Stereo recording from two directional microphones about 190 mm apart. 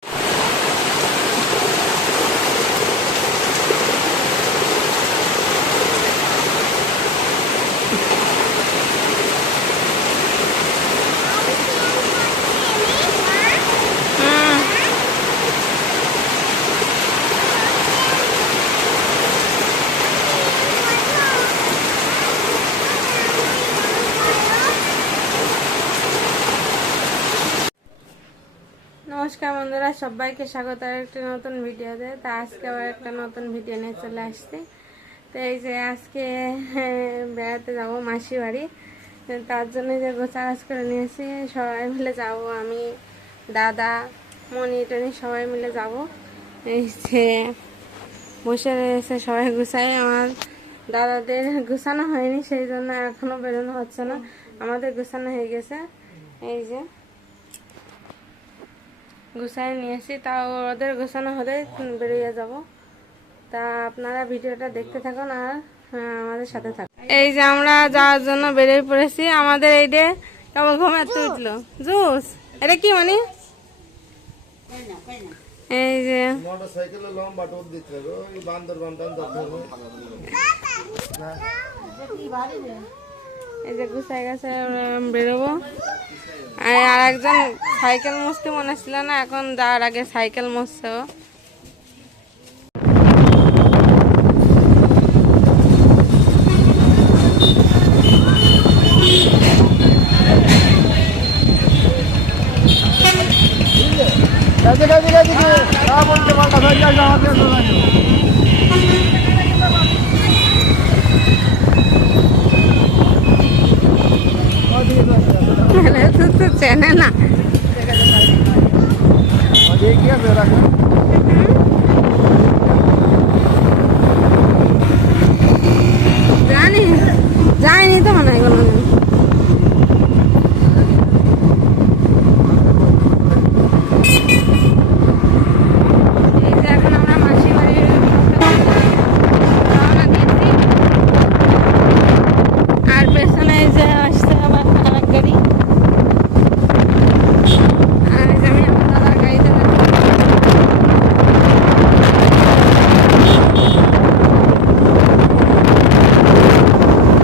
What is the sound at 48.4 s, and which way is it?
Speech, 5° right (ahead or behind).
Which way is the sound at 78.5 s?
45° left (ahead or behind).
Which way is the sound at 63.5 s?
15° right (ahead or behind).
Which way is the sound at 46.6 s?
50° right (ahead or behind).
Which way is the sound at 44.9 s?
5° right (ahead or behind).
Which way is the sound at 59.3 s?
5° right (ahead or behind).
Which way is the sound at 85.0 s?
50° right (ahead or behind).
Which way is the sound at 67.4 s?
Centre (ahead or behind).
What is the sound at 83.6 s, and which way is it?
A woman's voice, 10° right (ahead or behind).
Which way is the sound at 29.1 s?
5° right (ahead or behind).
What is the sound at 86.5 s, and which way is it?
A child's voice, centre (ahead or behind).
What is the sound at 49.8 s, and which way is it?
Speech, 35° right (ahead or behind).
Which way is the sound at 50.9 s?
25° right (ahead or behind).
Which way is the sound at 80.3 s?
45° left (ahead or behind).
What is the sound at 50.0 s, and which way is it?
Speech, 55° right (ahead or behind).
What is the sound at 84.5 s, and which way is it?
Speech, 30° right (ahead or behind).